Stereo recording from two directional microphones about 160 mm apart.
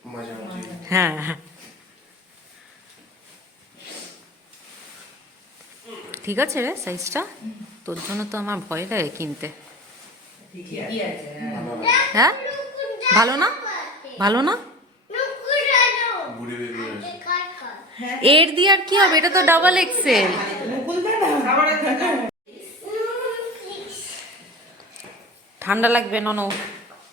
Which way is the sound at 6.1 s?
15° right (ahead or behind).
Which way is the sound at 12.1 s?
20° right (ahead or behind).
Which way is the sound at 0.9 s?
15° right (ahead or behind).